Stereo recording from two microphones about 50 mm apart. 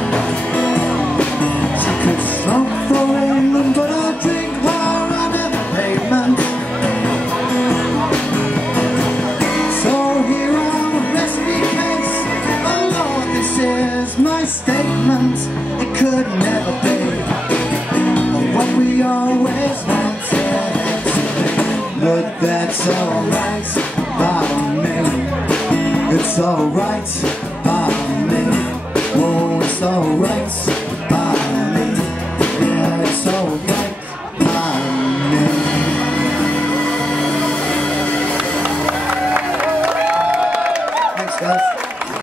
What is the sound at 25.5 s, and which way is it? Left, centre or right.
Music, left.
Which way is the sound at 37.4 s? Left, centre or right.
Left.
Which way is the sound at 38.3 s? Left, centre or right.
Right.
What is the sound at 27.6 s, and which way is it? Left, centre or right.
Music, left.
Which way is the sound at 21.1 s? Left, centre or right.
Left.